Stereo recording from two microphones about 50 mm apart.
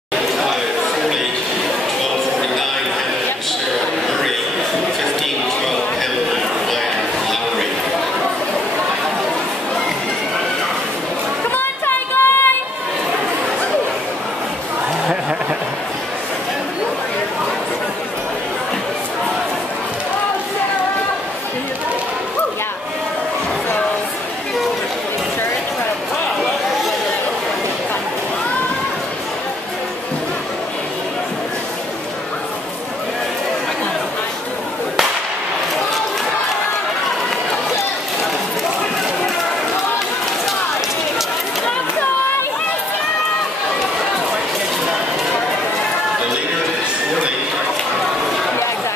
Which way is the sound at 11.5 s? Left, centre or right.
Left.